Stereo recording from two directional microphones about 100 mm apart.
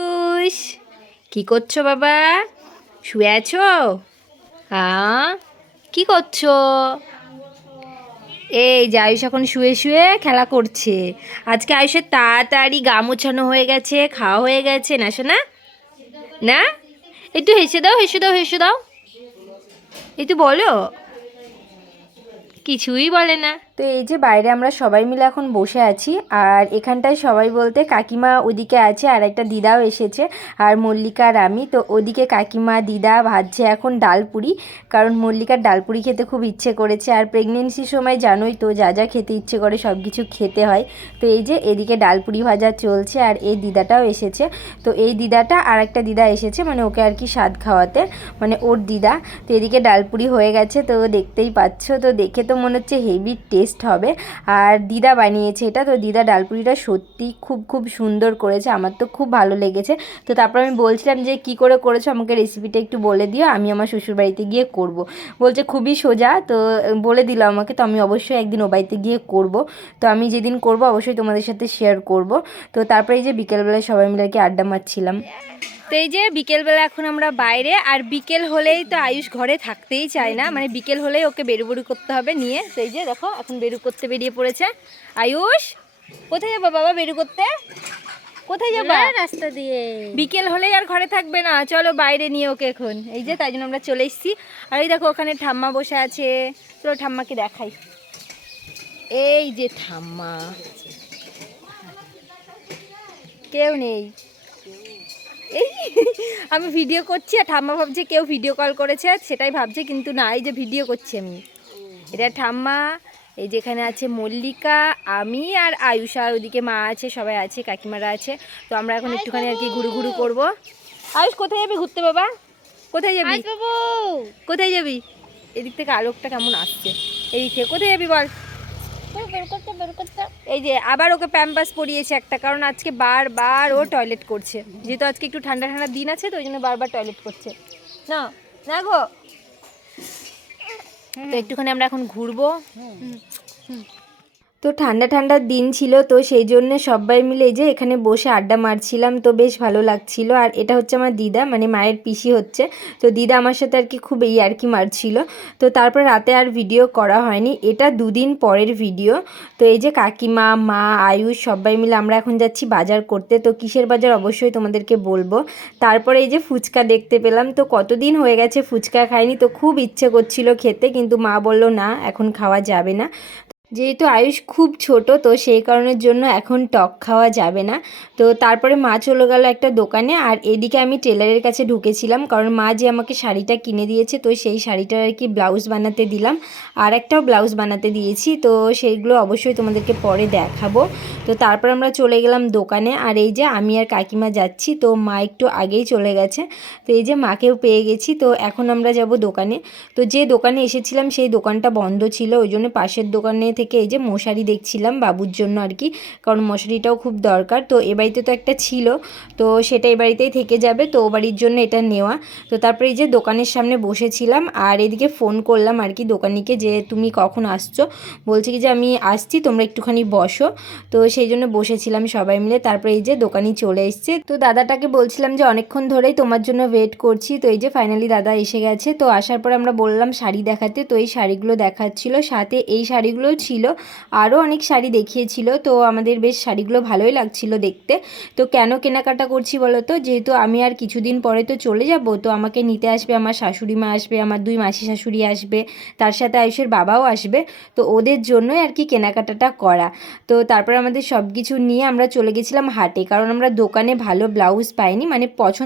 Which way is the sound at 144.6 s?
30° right (ahead or behind).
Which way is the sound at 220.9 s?
30° right (ahead or behind).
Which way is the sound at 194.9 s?
15° right (ahead or behind).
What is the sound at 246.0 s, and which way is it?
Speech, 35° right (ahead or behind).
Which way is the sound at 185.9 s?
30° right (ahead or behind).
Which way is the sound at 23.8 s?
25° right (ahead or behind).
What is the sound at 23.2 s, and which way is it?
A woman's voice, 5° right (ahead or behind).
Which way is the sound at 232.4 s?
40° right (ahead or behind).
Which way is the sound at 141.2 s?
15° left (ahead or behind).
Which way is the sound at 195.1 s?
30° right (ahead or behind).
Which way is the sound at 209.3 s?
25° right (ahead or behind).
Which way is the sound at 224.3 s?
40° right (ahead or behind).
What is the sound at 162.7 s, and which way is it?
A woman's voice, 30° right (ahead or behind).